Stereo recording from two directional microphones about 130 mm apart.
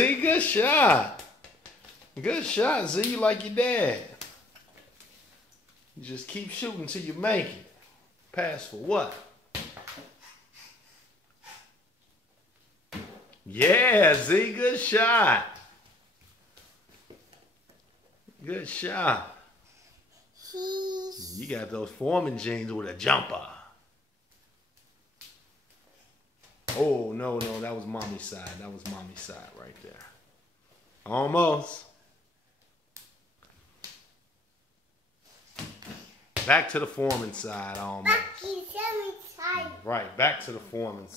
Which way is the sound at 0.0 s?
15° left (ahead or behind).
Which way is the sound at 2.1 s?
5° left (ahead or behind).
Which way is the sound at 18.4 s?
10° left (ahead or behind).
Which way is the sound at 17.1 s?
30° right (ahead or behind).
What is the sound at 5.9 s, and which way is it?
Speech, 10° left (ahead or behind).